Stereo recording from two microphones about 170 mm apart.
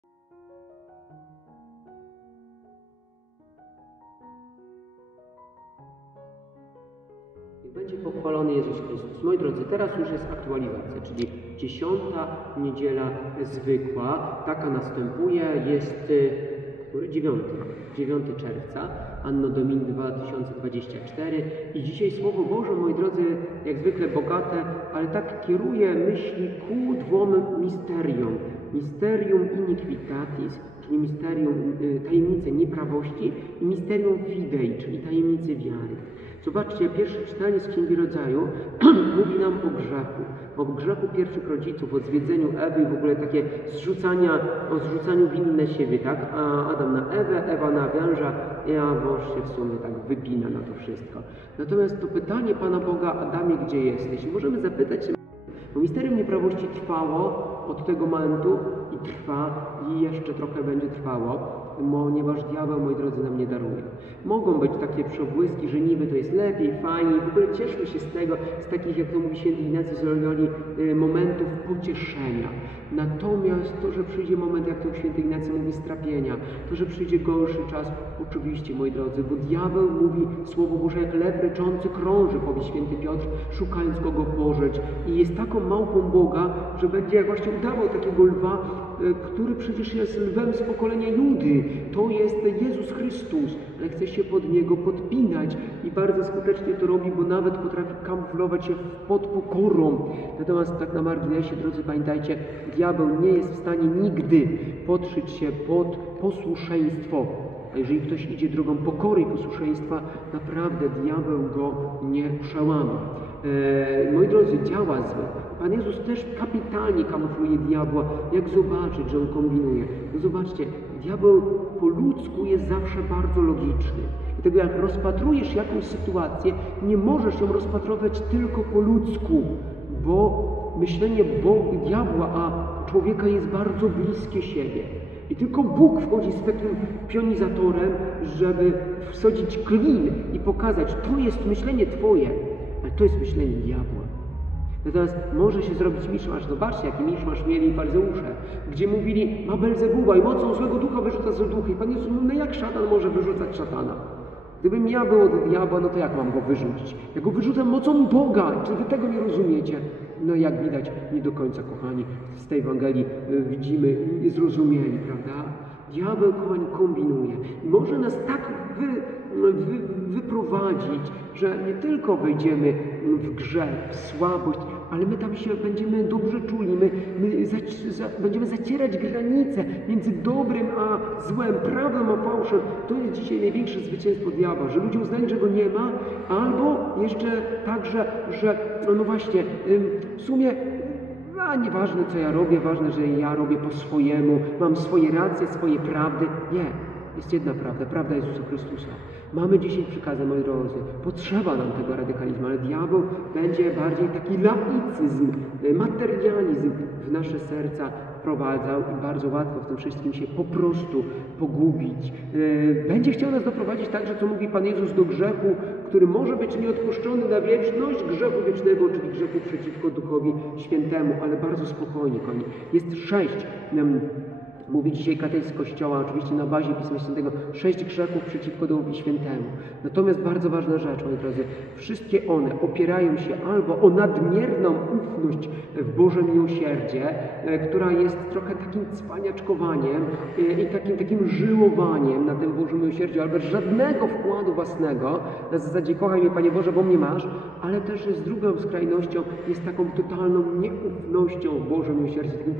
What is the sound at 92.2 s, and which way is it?
A man's voice, 40° right (ahead or behind).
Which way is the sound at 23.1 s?
15° right (ahead or behind).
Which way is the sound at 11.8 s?
15° right (ahead or behind).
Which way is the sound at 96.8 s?
10° right (ahead or behind).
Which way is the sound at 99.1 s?
10° right (ahead or behind).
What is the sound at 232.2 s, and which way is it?
A man's voice, 10° right (ahead or behind).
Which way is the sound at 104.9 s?
10° right (ahead or behind).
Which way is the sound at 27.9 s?
15° right (ahead or behind).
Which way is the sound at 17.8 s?
15° right (ahead or behind).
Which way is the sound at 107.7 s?
10° right (ahead or behind).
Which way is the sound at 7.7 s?
15° right (ahead or behind).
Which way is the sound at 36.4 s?
10° right (ahead or behind).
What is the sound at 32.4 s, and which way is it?
A man's voice, 10° right (ahead or behind).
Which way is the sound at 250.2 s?
10° right (ahead or behind).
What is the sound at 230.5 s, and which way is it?
A man's voice, 10° right (ahead or behind).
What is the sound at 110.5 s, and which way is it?
A man's voice, 10° right (ahead or behind).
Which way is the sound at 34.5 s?
10° right (ahead or behind).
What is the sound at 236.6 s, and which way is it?
A man's voice, 10° right (ahead or behind).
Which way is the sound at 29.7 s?
10° right (ahead or behind).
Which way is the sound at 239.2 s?
10° right (ahead or behind).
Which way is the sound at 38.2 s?
15° right (ahead or behind).